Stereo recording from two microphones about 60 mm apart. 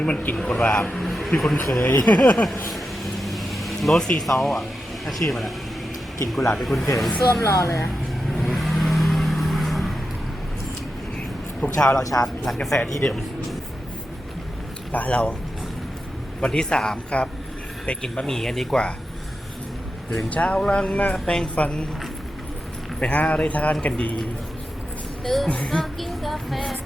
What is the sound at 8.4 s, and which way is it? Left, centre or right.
Vehicle, centre.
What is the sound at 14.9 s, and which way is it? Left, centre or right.
A man's voice, left.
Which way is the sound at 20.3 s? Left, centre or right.
Left.